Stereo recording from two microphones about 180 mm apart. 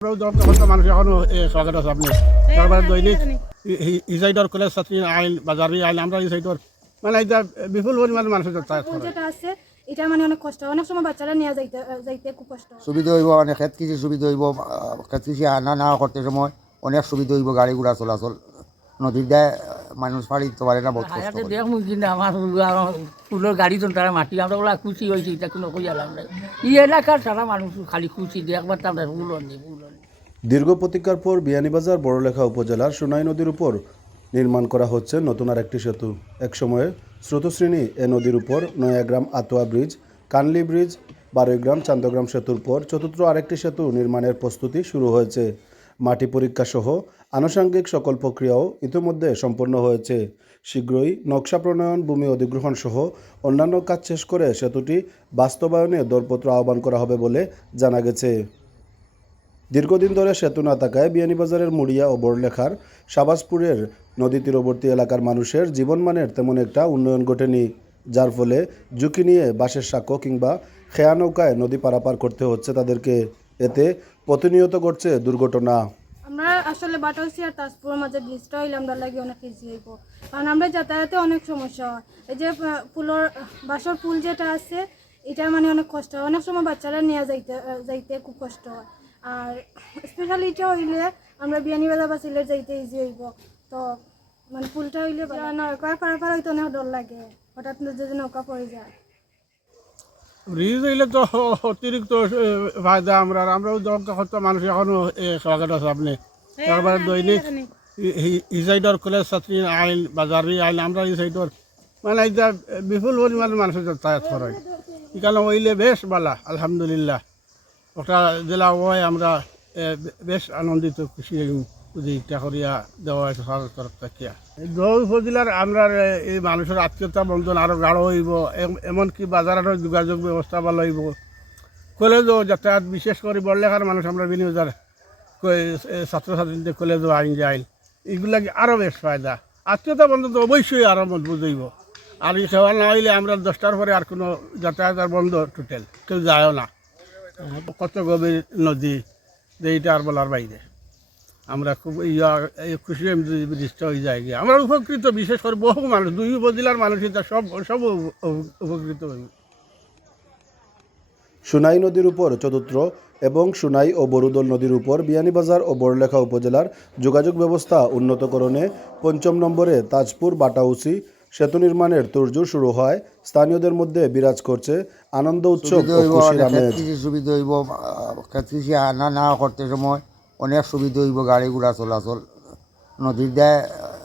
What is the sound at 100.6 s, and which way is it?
Speech, 25° right (ahead or behind).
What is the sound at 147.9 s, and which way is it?
Speech, 10° right (ahead or behind).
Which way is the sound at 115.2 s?
20° right (ahead or behind).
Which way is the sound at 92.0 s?
15° right (ahead or behind).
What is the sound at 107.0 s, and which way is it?
Speech, 30° right (ahead or behind).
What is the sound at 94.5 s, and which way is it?
Speech, 15° right (ahead or behind).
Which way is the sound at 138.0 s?
15° right (ahead or behind).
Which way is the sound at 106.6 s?
15° right (ahead or behind).